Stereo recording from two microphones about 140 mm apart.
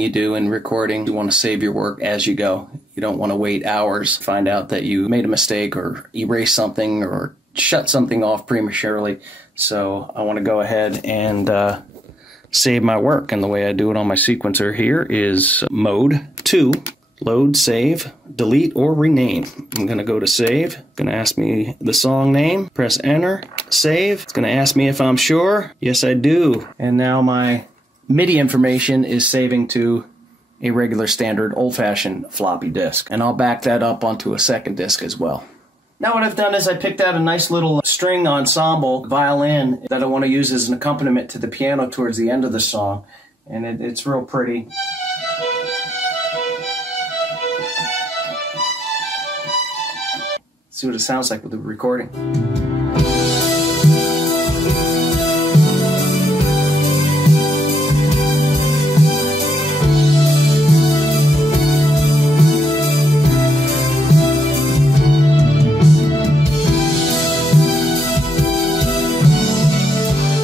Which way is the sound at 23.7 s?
Centre (ahead or behind).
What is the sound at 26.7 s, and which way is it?
Speech, 20° right (ahead or behind).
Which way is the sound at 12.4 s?
Centre (ahead or behind).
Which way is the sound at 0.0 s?
5° right (ahead or behind).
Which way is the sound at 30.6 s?
Centre (ahead or behind).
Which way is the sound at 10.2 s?
Centre (ahead or behind).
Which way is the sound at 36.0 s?
15° right (ahead or behind).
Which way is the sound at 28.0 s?
10° right (ahead or behind).